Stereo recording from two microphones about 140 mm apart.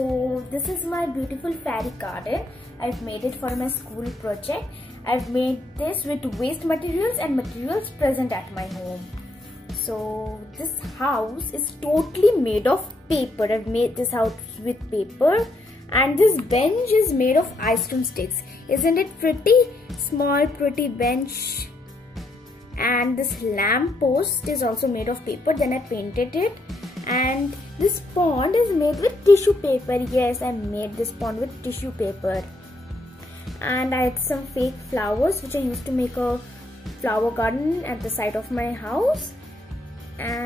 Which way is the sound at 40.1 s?
20° left (ahead or behind).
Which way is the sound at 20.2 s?
90° left.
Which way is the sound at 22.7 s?
90° left.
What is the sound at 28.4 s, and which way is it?
A woman's voice, 35° left (ahead or behind).